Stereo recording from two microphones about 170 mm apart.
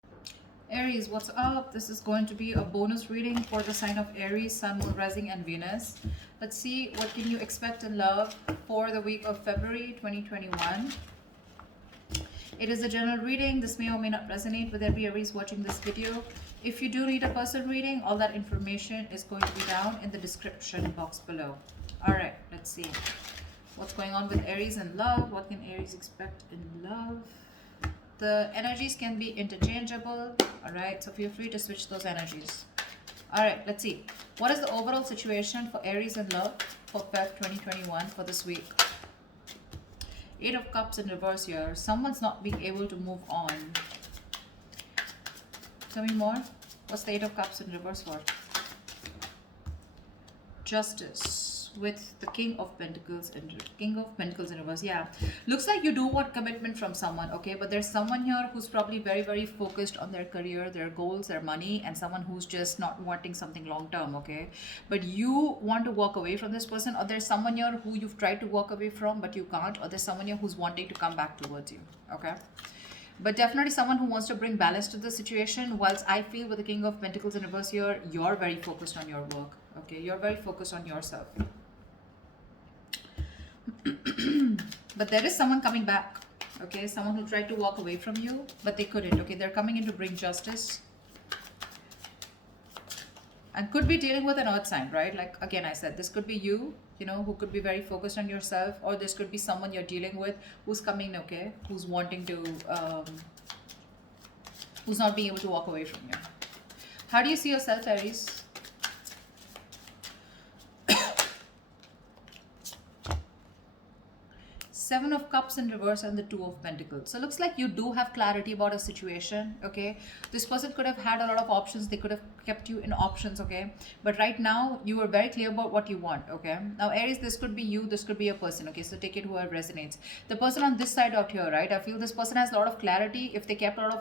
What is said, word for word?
Aries, what's up? This is going to be a bonus reading for the sign of Aries, Sun, Moon, Rising, and Venus. Let's see what can you expect in love for the week of February twenty twenty-one. It is a general reading. This may or may not resonate with every Aries watching this video. If you do need a personal reading, all that information is going to be down in the description box below. All right, let's see. What's going on with Aries in love? What can Aries expect in love? The energies can be interchangeable, all right? So feel free to switch those energies. All right, let's see. What is the overall situation for Aries in love for February twenty twenty-one for this week? Eight of Cups in reverse here. Someone's not being able to move on. Tell me more. What's the Eight of Cups in reverse for? Justice. With the King of Pentacles and King of Pentacles in reverse. Yeah, looks like you do want commitment from someone, okay? But there's someone here who's probably very, very focused on their career, their goals, their money, and someone who's just not wanting something long term, okay? But you want to walk away from this person, or there's someone here who you've tried to walk away from but you can't, or there's someone here who's wanting to come back towards you, okay? But definitely someone who wants to bring balance to the situation. Whilst I feel with the King of Pentacles in reverse here, you're very focused on your work, okay? You're very focused on yourself. But there is someone coming back, okay? Someone who tried to walk away from you, but they couldn't, okay? They're coming in to bring justice. And could be dealing with an earth sign, right? Like, again, I said, this could be you, you know, who could be very focused on yourself, or this could be someone you're dealing with who's coming, okay? Who's wanting to, um, who's not being able to walk away from you. How do you see yourself, Aries? Seven of Cups in reverse and the Two of Pentacles. So it looks like you do have clarity about a situation, okay? This person could have had a lot of options. They could have kept you in options, okay? But right now, you are very clear about what you want, okay? Now, Aries, this could be you. This could be a person, okay? So take it whoever resonates. The person on this side out here, right? I feel this person has a lot of clarity. If they kept a lot of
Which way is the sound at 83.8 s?
55° left (ahead or behind).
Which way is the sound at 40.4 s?
60° left (ahead or behind).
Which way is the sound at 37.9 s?
55° left (ahead or behind).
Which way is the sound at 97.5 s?
55° left (ahead or behind).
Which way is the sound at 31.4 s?
60° left (ahead or behind).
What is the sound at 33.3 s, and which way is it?
A woman's voice, 55° left (ahead or behind).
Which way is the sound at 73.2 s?
55° left (ahead or behind).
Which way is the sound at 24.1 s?
55° left (ahead or behind).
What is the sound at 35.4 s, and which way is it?
A woman's voice, 60° left (ahead or behind).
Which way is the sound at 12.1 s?
55° left (ahead or behind).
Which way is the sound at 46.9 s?
55° left (ahead or behind).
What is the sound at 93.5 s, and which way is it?
A woman's voice, 55° left (ahead or behind).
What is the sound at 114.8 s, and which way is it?
A woman's voice, 55° left (ahead or behind).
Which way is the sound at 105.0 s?
55° left (ahead or behind).